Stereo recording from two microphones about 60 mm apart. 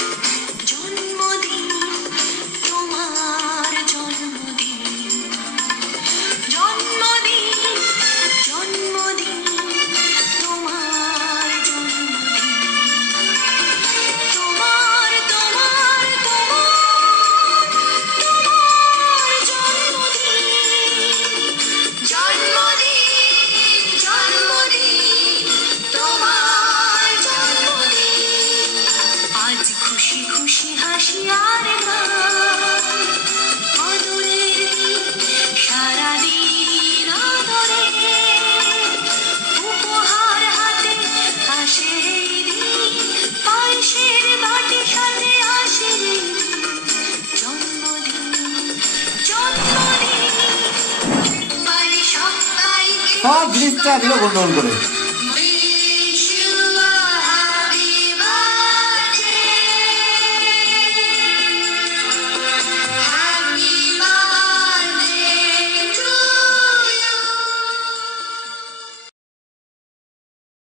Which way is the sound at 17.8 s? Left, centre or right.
Left.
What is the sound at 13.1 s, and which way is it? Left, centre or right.
Music, left.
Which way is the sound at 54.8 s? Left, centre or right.
Left.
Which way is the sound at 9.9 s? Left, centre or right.
Left.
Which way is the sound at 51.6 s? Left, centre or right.
Left.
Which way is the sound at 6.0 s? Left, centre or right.
Left.